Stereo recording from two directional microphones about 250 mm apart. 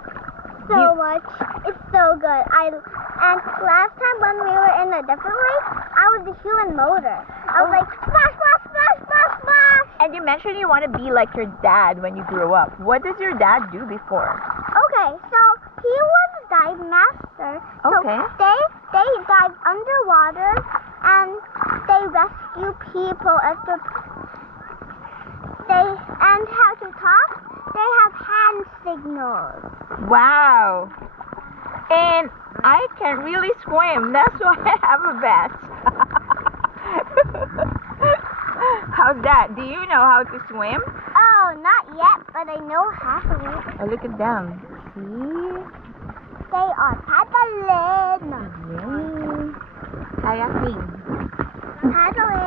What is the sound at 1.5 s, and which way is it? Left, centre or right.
Speech, centre.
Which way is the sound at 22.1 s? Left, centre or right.
Centre.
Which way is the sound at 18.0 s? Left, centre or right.
Centre.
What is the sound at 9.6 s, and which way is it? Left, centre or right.
Speech, centre.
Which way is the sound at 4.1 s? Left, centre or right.
Centre.